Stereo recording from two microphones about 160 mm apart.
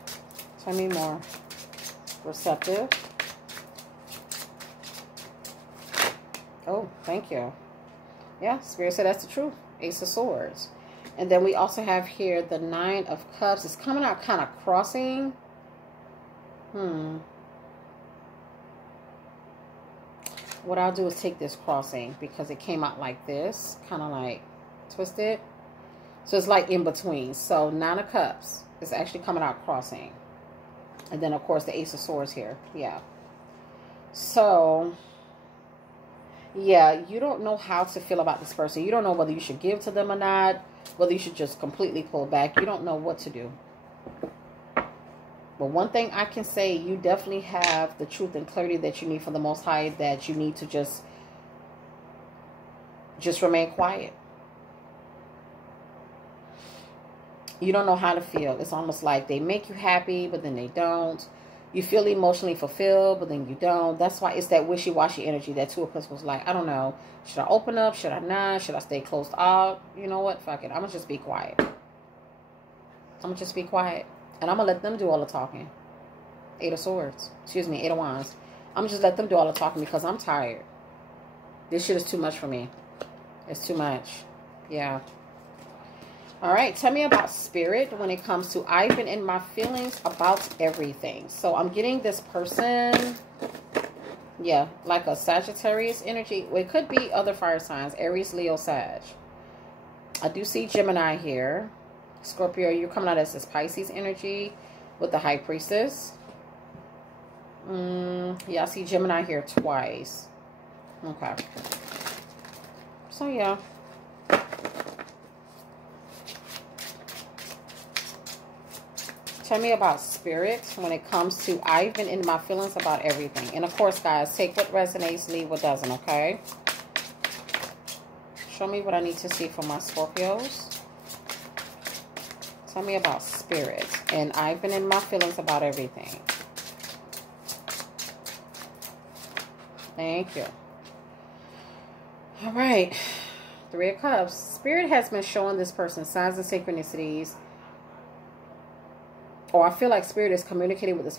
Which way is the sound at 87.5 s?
5° left (ahead or behind).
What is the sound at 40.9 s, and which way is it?
A woman's voice, 5° left (ahead or behind).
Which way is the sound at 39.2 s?
5° left (ahead or behind).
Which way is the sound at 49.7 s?
5° left (ahead or behind).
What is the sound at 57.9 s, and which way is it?
Speech, 5° left (ahead or behind).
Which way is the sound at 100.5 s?
5° left (ahead or behind).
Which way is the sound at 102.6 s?
5° left (ahead or behind).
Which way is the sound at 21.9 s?
5° left (ahead or behind).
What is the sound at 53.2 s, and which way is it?
Speech, 5° left (ahead or behind).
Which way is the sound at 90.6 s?
5° left (ahead or behind).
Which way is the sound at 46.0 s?
5° left (ahead or behind).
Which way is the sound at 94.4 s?
Centre (ahead or behind).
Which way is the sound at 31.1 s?
5° left (ahead or behind).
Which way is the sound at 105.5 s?
65° right (ahead or behind).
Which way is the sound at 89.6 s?
20° right (ahead or behind).